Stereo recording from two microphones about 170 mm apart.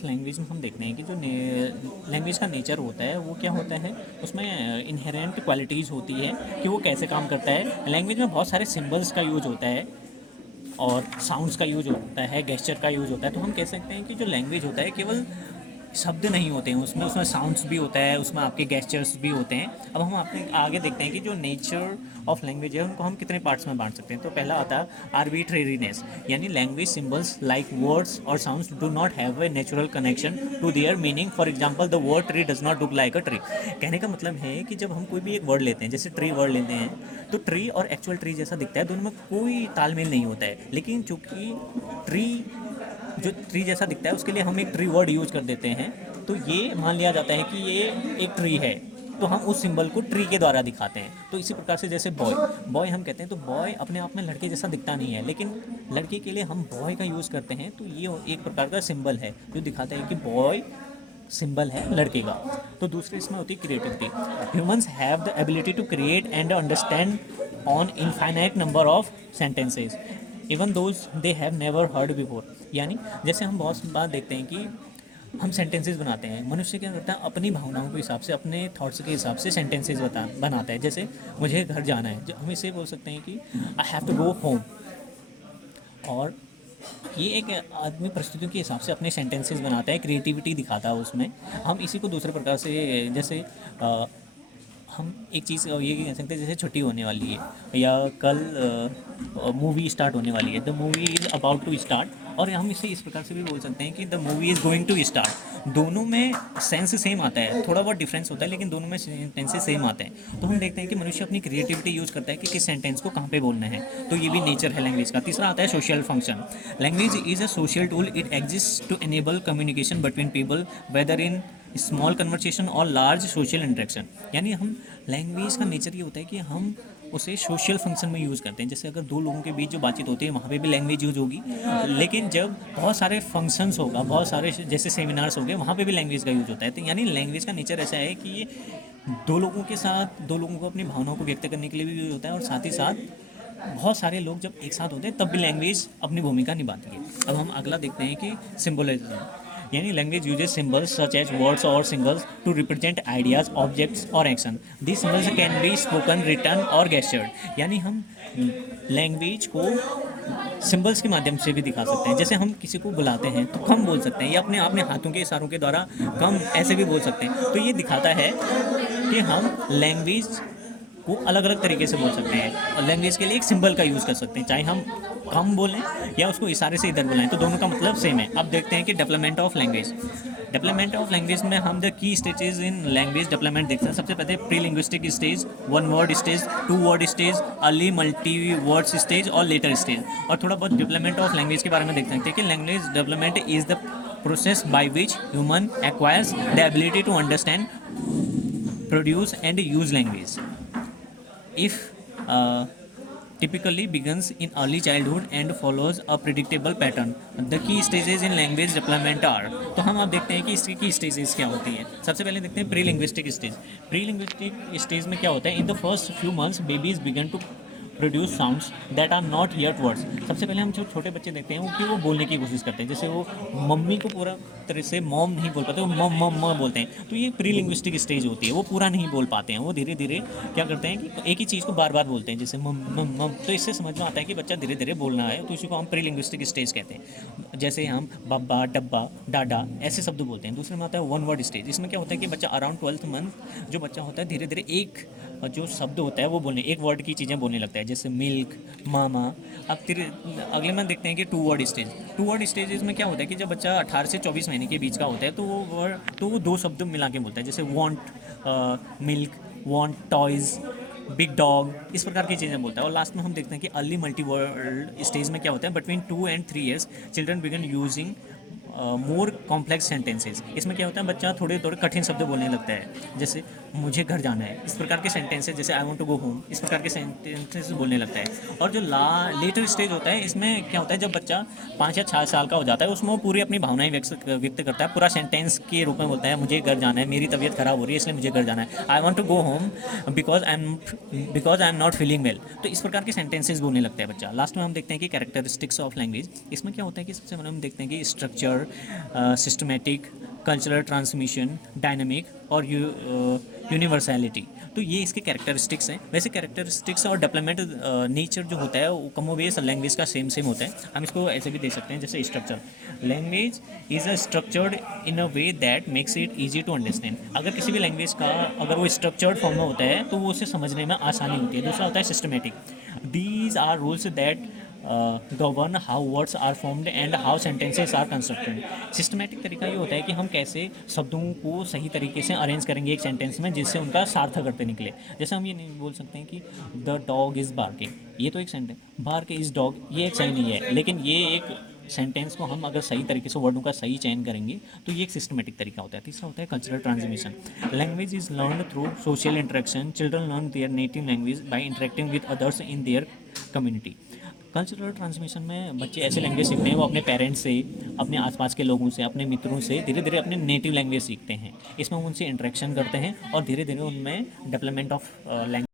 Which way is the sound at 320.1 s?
45° left (ahead or behind).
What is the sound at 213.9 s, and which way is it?
A man's voice, 45° left (ahead or behind).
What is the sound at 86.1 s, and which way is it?
Speech, 45° left (ahead or behind).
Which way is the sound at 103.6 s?
60° left (ahead or behind).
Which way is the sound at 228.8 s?
45° left (ahead or behind).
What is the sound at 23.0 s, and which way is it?
Speech, 40° left (ahead or behind).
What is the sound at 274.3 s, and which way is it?
A man's voice, 65° left (ahead or behind).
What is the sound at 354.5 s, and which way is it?
Speech, 40° left (ahead or behind).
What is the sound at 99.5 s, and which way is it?
Speech, 40° left (ahead or behind).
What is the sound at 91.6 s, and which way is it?
Speech, 50° left (ahead or behind).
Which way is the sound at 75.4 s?
50° left (ahead or behind).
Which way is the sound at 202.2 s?
65° left (ahead or behind).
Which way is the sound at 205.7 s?
65° left (ahead or behind).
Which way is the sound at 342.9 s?
35° left (ahead or behind).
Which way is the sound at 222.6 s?
40° left (ahead or behind).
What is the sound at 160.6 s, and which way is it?
Speech, 50° left (ahead or behind).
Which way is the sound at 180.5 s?
60° left (ahead or behind).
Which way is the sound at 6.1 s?
35° left (ahead or behind).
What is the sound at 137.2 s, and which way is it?
Speech, 55° left (ahead or behind).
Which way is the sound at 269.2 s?
60° left (ahead or behind).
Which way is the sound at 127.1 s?
55° left (ahead or behind).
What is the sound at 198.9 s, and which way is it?
Speech, 60° left (ahead or behind).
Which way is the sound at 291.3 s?
75° left (ahead or behind).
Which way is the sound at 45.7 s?
40° left (ahead or behind).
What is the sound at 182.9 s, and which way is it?
Speech, 65° left (ahead or behind).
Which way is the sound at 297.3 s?
65° left (ahead or behind).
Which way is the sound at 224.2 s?
45° left (ahead or behind).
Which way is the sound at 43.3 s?
50° left (ahead or behind).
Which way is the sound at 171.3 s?
55° left (ahead or behind).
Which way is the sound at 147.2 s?
80° left.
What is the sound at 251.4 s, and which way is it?
A man's voice, 80° left.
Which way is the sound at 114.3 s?
70° left (ahead or behind).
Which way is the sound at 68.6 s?
45° left (ahead or behind).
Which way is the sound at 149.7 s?
55° left (ahead or behind).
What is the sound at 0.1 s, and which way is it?
Speech, 35° left (ahead or behind).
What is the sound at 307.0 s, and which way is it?
A man's voice, 60° left (ahead or behind).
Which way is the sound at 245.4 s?
55° left (ahead or behind).